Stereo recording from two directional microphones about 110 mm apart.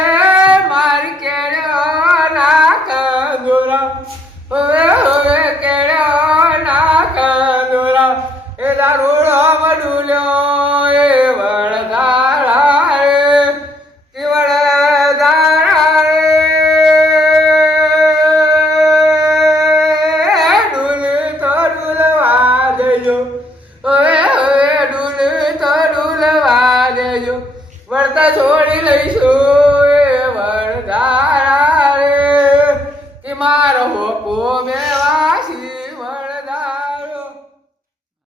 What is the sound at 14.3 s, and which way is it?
Singing, 5° right (ahead or behind).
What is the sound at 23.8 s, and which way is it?
Music, 10° right (ahead or behind).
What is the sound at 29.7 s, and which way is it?
Carnatic music, 10° right (ahead or behind).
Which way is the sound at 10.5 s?
15° right (ahead or behind).